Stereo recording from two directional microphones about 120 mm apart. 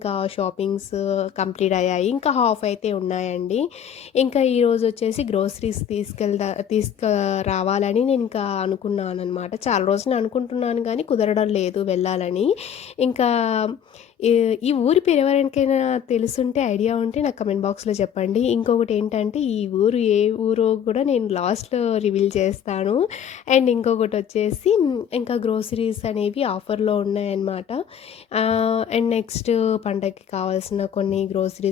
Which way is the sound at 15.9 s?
70° left (ahead or behind).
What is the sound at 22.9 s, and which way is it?
A woman's voice, 60° left (ahead or behind).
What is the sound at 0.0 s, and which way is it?
A woman's voice, 55° left (ahead or behind).